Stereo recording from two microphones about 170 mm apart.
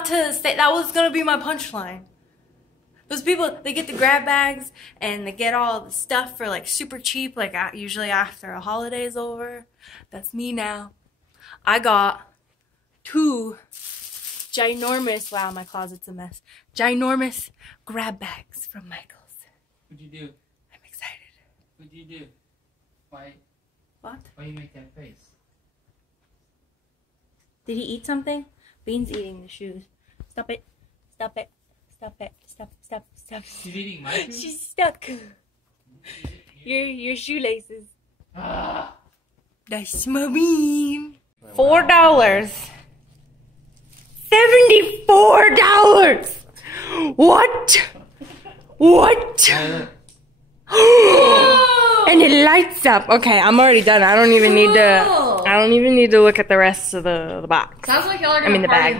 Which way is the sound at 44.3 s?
5° right (ahead or behind).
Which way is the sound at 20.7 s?
5° left (ahead or behind).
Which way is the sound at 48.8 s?
35° right (ahead or behind).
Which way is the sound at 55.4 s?
15° right (ahead or behind).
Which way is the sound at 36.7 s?
40° left (ahead or behind).